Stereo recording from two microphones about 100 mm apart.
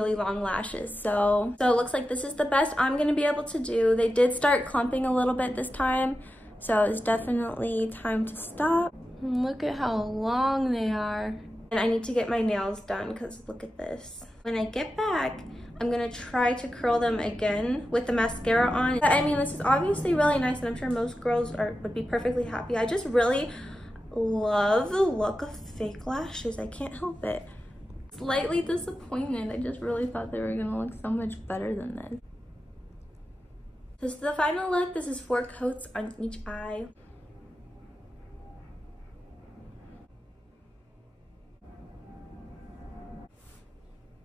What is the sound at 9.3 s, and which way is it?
A woman's voice, centre (ahead or behind).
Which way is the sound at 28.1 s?
5° left (ahead or behind).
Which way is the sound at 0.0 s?
10° left (ahead or behind).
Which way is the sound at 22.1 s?
10° left (ahead or behind).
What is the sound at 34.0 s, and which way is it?
A woman's voice, 10° left (ahead or behind).